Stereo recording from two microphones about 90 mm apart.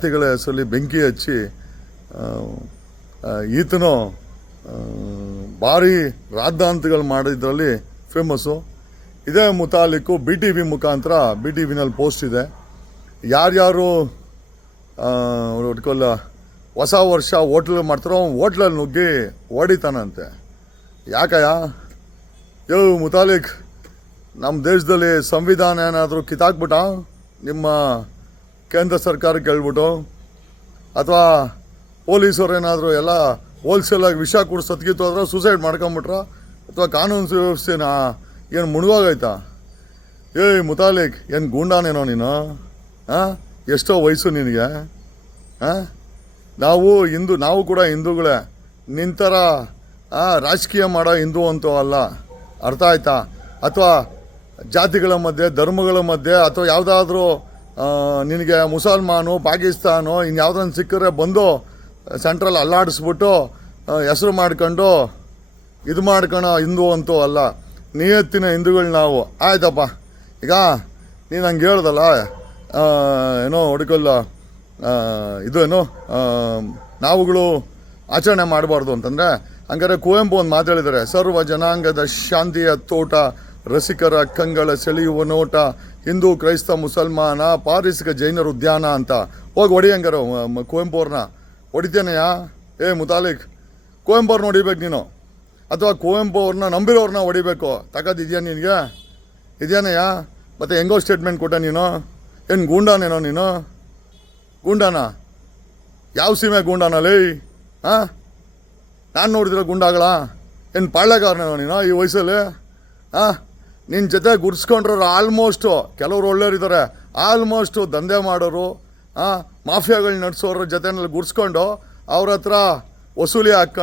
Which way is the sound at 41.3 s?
45° left (ahead or behind).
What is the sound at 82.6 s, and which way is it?
Speech, 40° left (ahead or behind).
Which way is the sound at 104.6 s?
45° left (ahead or behind).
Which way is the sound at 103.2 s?
40° left (ahead or behind).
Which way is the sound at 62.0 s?
45° left (ahead or behind).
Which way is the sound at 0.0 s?
40° left (ahead or behind).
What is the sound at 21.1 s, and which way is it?
A man's voice, 40° left (ahead or behind).